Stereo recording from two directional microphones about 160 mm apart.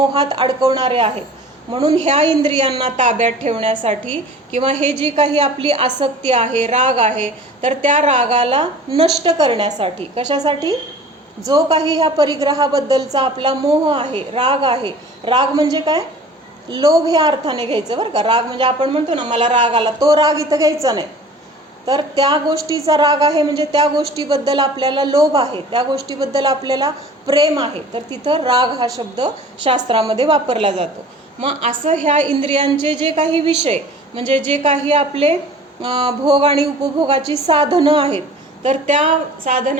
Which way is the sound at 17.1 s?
25° right (ahead or behind).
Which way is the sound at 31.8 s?
45° right (ahead or behind).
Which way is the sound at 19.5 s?
45° right (ahead or behind).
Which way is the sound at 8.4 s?
30° right (ahead or behind).